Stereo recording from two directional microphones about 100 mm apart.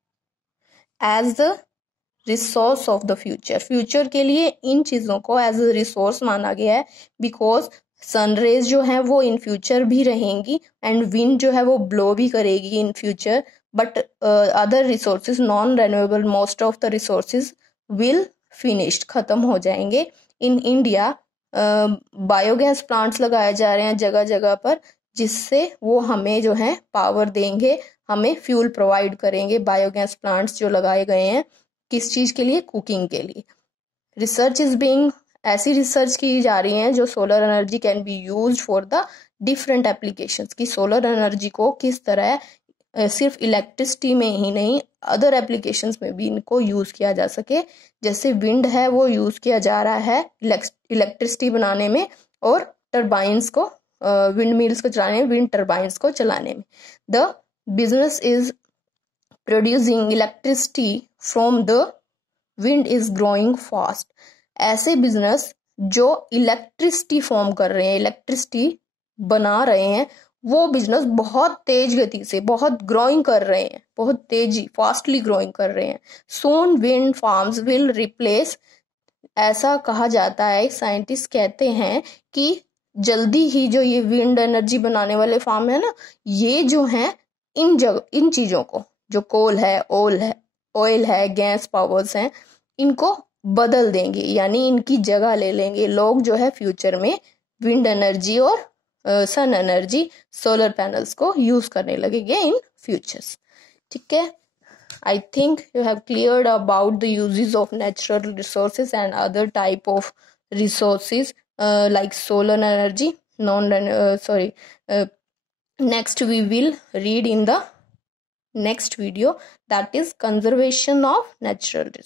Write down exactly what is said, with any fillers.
As the resource of the future, future के लिए इन चीज़ों को एज अ रिसोर्स माना गया है, बिकॉज सन रेज जो है वो इन फ्यूचर भी रहेंगी एंड विंड जो है वो ब्लो भी करेगी in future, but other resources non renewable most of the resources will finished, ख़त्म हो जाएंगे। इन इंडिया बायोगैस प्लांट्स लगाए जा रहे हैं जगह जगह पर, जिससे वो हमें जो है पावर देंगे, हमें फ्यूल प्रोवाइड करेंगे। बायोगैस प्लांट्स जो लगाए गए हैं किस चीज़ के लिए? कुकिंग के लिए। रिसर्च इज बीइंग, ऐसी रिसर्च की जा रही है जो solar energy can be used for the different applications, कि सोलर एनर्जी को किस तरह सिर्फ इलेक्ट्रिसिटी में ही नहीं अदर एप्लीकेशंस में भी इनको यूज़ किया जा सके। जैसे विंड है वो यूज़ किया जा रहा है इलेक्ट्रिसिटी बनाने में और टरबाइंस को, विंड मिल्स को चलाने में, विंड टरबाइंस को चलाने में। The business is producing electricity from the wind is growing fast. ऐसे बिजनेस जो इलेक्ट्रिसिटी फॉर्म कर रहे हैं, इलेक्ट्रिसिटी बना रहे हैं, वो बिजनेस बहुत तेज गति से बहुत ग्रोइंग कर रहे हैं, बहुत तेजी फास्टली ग्रोइंग कर रहे हैं। सोन विंड फार्म्स विल रिप्लेस, ऐसा कहा जाता है, साइंटिस्ट कहते हैं कि जल्दी ही जो ये विंड एनर्जी बनाने वाले फार्म है ना, ये जो है इन जगह इन चीजों को, जो कोल है, ऑयल है ऑयल है गैस पावर्स हैं, इनको बदल देंगे, यानी इनकी जगह ले लेंगे। लोग जो है फ्यूचर में विंड एनर्जी और सन एनर्जी, सोलर पैनल्स को यूज करने लगेंगे इन फ्यूचर्स। ठीक है, I think you have cleared about the uses of natural resources and other type of resources like solar energy, non sorry next we will read in the next video, that is conservation of natural resources.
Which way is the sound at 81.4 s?
45° left (ahead or behind).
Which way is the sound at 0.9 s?
30° left (ahead or behind).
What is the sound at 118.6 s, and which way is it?
A child's voice, 60° left (ahead or behind).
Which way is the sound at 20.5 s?
15° left (ahead or behind).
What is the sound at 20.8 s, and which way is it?
Speech, 30° left (ahead or behind).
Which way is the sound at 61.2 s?
30° left (ahead or behind).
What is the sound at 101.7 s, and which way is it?
A woman's voice, 40° left (ahead or behind).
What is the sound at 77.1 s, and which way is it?
Speech, 40° left (ahead or behind).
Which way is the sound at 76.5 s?
25° left (ahead or behind).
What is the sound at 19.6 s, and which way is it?
A woman's voice, 30° left (ahead or behind).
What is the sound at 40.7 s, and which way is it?
Speech, 30° left (ahead or behind).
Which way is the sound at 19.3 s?
20° left (ahead or behind).